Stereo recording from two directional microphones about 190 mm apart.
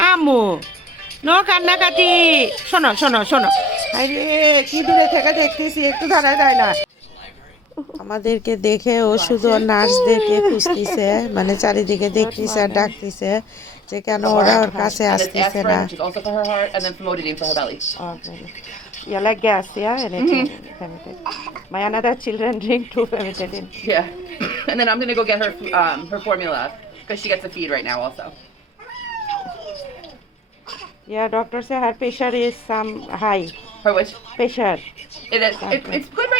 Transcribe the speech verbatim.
আম্মু নো কান্নাকাটি, শোনো শোনো শোনো, আরে কি দূরে থেকে দেখতেছি, একটু দাঁড়ায় যায় না। আমাদেরকে দেখে ও শুধু নার্সদেরকে খুঁজতেছে, মানে চারিদিকে দেখতেছে আর ডাকতেছে যে কেন ওরা ওর কাছে আসতেছে না। You like gas, yeah? And mm-hmm. Famotidine. My another children drink too famotidine. Yeah. And then I'm going to go get her um, her formula because she gets a feed right now also. Yeah, doctor said her pressure is some um, high. Her which? Pressure. It is. It, it's good right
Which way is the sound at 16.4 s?
35° left (ahead or behind).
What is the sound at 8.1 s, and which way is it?
Speech, 15° left (ahead or behind).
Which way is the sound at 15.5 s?
20° left (ahead or behind).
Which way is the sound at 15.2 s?
30° left (ahead or behind).